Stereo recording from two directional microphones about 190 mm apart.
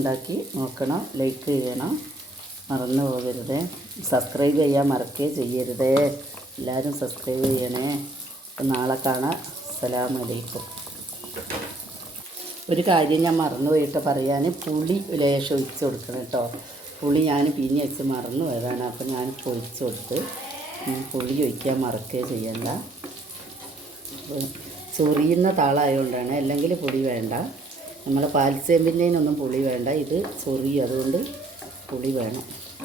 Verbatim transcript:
ഉണ്ടാക്കി നോക്കണം. ലൈക്ക് ചെയ്യണം, മറന്നു പോകരുത്. സബ്സ്ക്രൈബ് ചെയ്യാൻ മറക്കേ ചെയ്യരുതേ. എല്ലാവരും സബ്സ്ക്രൈബ് ചെയ്യണേ. അപ്പം നാളെ കാണാം. അസ്സലാമു അലൈക്കും. ഒരു കാര്യം ഞാൻ മറന്നു പോയിട്ട് പറയാൻ, പുളി ലേശം ഒഴിച്ച് കൊടുക്കണം കേട്ടോ. പുളി ഞാൻ പിഞ്ഞ് വെച്ച് മറന്നു പോയതാണ്. അപ്പം ഞാൻ ഒഴിച്ച് കൊടുത്ത്. പുളി ഒഴിക്കാൻ മറക്കേ ചെയ്യണ്ട. ചൊറിയുന്ന താളായതുകൊണ്ടാണ്, അല്ലെങ്കിൽ പുളി വേണ്ട. നമ്മൾ പാൽച്ചേമ്പിൻ്റെനൊന്നും പുളി വേണ്ട, ഇത് ചൊറിയും, അതുകൊണ്ട് പുളി വേണം.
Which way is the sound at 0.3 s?
20° right (ahead or behind).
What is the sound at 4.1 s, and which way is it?
Speech, 20° right (ahead or behind).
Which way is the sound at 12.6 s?
30° right (ahead or behind).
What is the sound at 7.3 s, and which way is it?
Speech, 20° right (ahead or behind).